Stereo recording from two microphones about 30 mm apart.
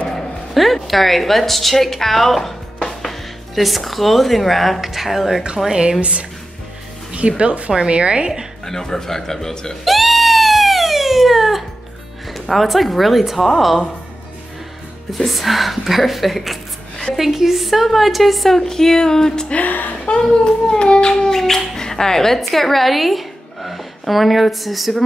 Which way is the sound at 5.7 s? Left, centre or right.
Right.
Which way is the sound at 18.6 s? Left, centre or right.
Centre.